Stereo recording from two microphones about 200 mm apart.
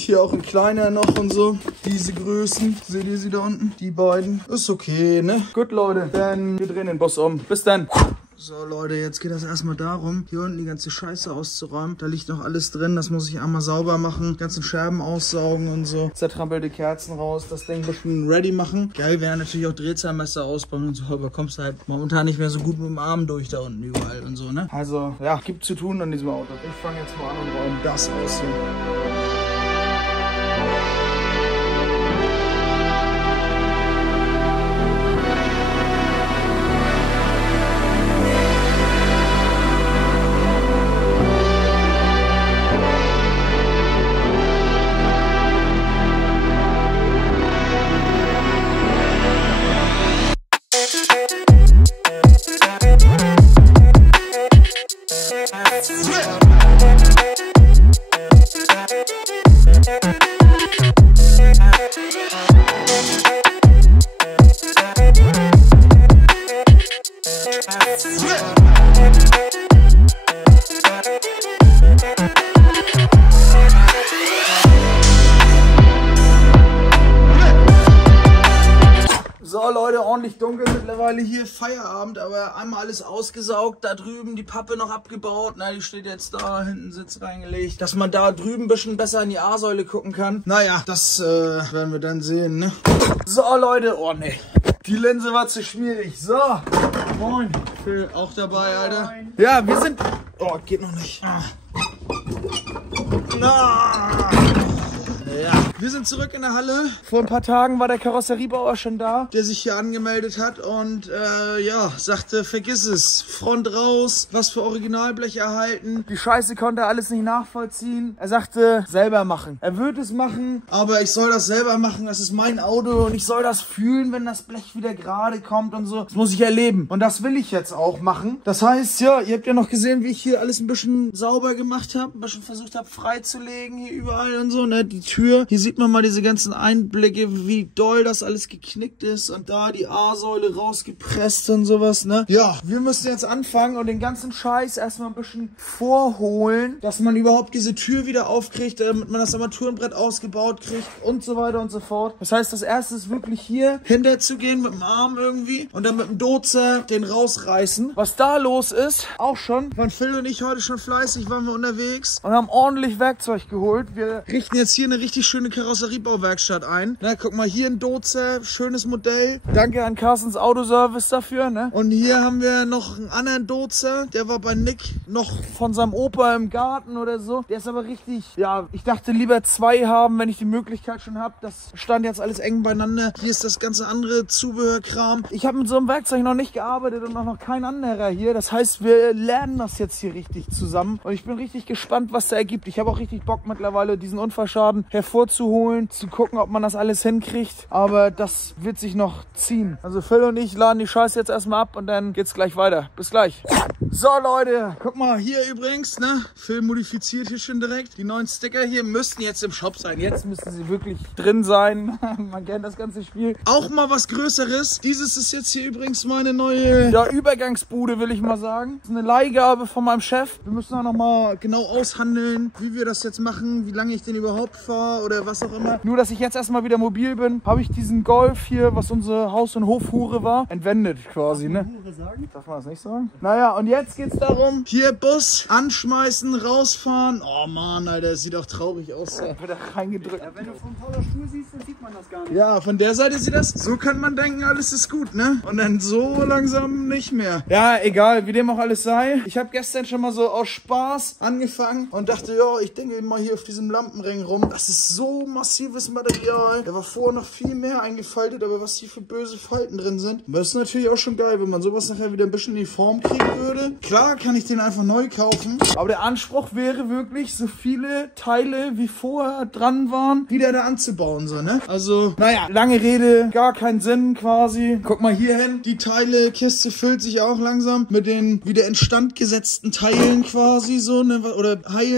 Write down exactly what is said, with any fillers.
Hier auch ein kleiner noch und so. Diese Größen. Seht ihr sie da unten? Die beiden. Ist okay, ne? Gut, Leute. Dann wir drehen den Bus um. Bis dann. So, Leute, jetzt geht das erstmal darum, hier unten die ganze Scheiße auszuräumen. Da liegt noch alles drin, das muss ich einmal sauber machen. Die ganzen Scherben aussaugen und so. Zertrampelte Kerzen raus, das Ding ein bisschen ready machen. Geil wäre natürlich auch Drehzahlmesser ausbauen und so, aber kommst halt momentan nicht mehr so gut mit dem Arm durch da unten überall und so, ne? Also, ja, gibt zu tun an diesem Auto. Ich fange jetzt mal an und räume das aus hier. Leute, ordentlich dunkel mittlerweile hier, Feierabend, aber einmal alles ausgesaugt, da drüben die Pappe noch abgebaut, na, die steht jetzt da, hinten Sitz reingelegt, dass man da drüben ein bisschen besser in die A-Säule gucken kann. Naja, das äh, werden wir dann sehen, ne? So, Leute, oh ne, die Linse war zu schwierig. So, moin, Phil auch dabei, Alter. Moin. Ja, wir sind, oh, geht noch nicht. Ah. Na. Ja, wir sind zurück in der Halle. Vor ein paar Tagen war der Karosseriebauer schon da, der sich hier angemeldet hat und äh, ja, sagte, vergiss es, Front raus, was für Originalblech erhalten. Die Scheiße konnte er alles nicht nachvollziehen. Er sagte, selber machen. Er wird es machen, aber ich soll das selber machen, das ist mein Auto und ich soll das fühlen, wenn das Blech wieder gerade kommt und so. Das muss ich erleben und das will ich jetzt auch machen. Das heißt, ja, ihr habt ja noch gesehen, wie ich hier alles ein bisschen sauber gemacht habe, ein bisschen versucht habe freizulegen hier überall und so, ne, die Tür. Hier sieht man mal diese ganzen Einblicke, wie doll das alles geknickt ist und da die A-Säule rausgepresst und sowas, ne? Ja, wir müssen jetzt anfangen und den ganzen Scheiß erstmal ein bisschen vorholen, dass man überhaupt diese Tür wieder aufkriegt, damit man das Armaturenbrett ausgebaut kriegt und so weiter und so fort. Das heißt, das erste ist wirklich hier hinter zu gehen mit dem Arm irgendwie und dann mit dem Dozer den rausreißen. Was da los ist, auch schon, waren Phil und ich heute schon fleißig, waren wir unterwegs und haben ordentlich Werkzeug geholt. Wir richten jetzt hier eine richtig schöne Karosseriebauwerkstatt ein. Na, guck mal, hier ein Dozer, schönes Modell. Danke an Carstens Autoservice dafür, ne? Und hier haben wir noch einen anderen Dozer, der war bei Nick noch von seinem Opa im Garten oder so. Der ist aber richtig, ja, ich dachte lieber zwei haben, wenn ich die Möglichkeit schon habe. Das stand jetzt alles eng beieinander. Hier ist das ganze andere Zubehörkram. Ich habe mit so einem Werkzeug noch nicht gearbeitet und auch noch kein anderer hier. Das heißt, wir lernen das jetzt hier richtig zusammen. Und ich bin richtig gespannt, was da ergibt. Ich habe auch richtig Bock mittlerweile, diesen Unfallschaden hervorzuholen, zu gucken, ob man das alles hinkriegt. Aber das wird sich noch ziehen. Also Phil und ich laden die Scheiße jetzt erstmal ab und dann geht's gleich weiter. Bis gleich. So Leute, guck mal hier übrigens, ne? Phil modifiziert hier schon direkt. Die neuen Sticker hier müssten jetzt im Shop sein. Jetzt müssen sie wirklich drin sein. Man kennt das ganze Spiel. Auch mal was Größeres. Dieses ist jetzt hier übrigens meine neue ja, Übergangsbude, will ich mal sagen. Das ist eine Leihgabe von meinem Chef. Wir müssen auch noch mal genau aushandeln, wie wir das jetzt machen, wie lange ich den überhaupt fahre oder was auch immer. Nur, dass ich jetzt erstmal wieder mobil bin, habe ich diesen Golf hier, was unsere Haus- und Hofhure war, entwendet quasi, ne? Hure sagen? Darf man das nicht sagen? Naja, und jetzt geht es darum, hier Bus anschmeißen, rausfahren. Oh Mann, Alter, das sieht auch traurig aus. Ja. Wird da reingedrückt. Ja, wenn du vom Powerstuhl siehst, dann sieht man das gar nicht. Ja, von der Seite sieht das. So kann man denken, alles ist gut, ne? Und dann so langsam nicht mehr. Ja, egal, wie dem auch alles sei. Ich habe gestern schon mal so aus Spaß angefangen und dachte, ja, ich denke mal hier auf diesem Lampenring rum. Das ist so massives Material. Da war vorher noch viel mehr eingefaltet, aber was hier für böse Falten drin sind. Das ist natürlich auch schon geil, wenn man sowas nachher wieder ein bisschen in die Form kriegen würde. Klar kann ich den einfach neu kaufen, aber der Anspruch wäre wirklich, so viele Teile wie vorher dran waren, wieder da anzubauen, so, ne? Also, naja, lange Rede, gar keinen Sinn quasi. Guck mal hier hin, die Teilekiste füllt sich auch langsam mit den wieder instand gesetzten Teilen quasi, so, ne? Oder Heilen.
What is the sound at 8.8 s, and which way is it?
Speech, 20° left (ahead or behind).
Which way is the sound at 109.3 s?
35° left (ahead or behind).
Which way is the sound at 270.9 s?
30° left (ahead or behind).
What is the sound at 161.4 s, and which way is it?
Speech, 30° left (ahead or behind).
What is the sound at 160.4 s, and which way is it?
Speech, 90° right.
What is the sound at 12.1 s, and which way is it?
Speech, 15° left (ahead or behind).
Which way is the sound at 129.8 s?
60° left (ahead or behind).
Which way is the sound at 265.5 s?
10° left (ahead or behind).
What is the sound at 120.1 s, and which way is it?
A man's voice, 30° left (ahead or behind).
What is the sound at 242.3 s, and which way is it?
Speech, 50° left (ahead or behind).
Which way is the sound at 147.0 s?
60° left (ahead or behind).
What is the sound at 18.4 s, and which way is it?
Speech, 40° left (ahead or behind).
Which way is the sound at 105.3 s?
30° left (ahead or behind).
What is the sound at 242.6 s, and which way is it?
Speech, 35° left (ahead or behind).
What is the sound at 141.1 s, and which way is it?
Speech, 35° left (ahead or behind).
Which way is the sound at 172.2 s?
20° left (ahead or behind).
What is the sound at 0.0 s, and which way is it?
Speech, 30° left (ahead or behind).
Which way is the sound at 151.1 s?
60° left (ahead or behind).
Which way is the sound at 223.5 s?
25° left (ahead or behind).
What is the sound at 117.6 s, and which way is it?
Speech, 5° left (ahead or behind).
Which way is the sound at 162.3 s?
5° left (ahead or behind).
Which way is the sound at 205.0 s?
55° left (ahead or behind).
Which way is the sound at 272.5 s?
10° left (ahead or behind).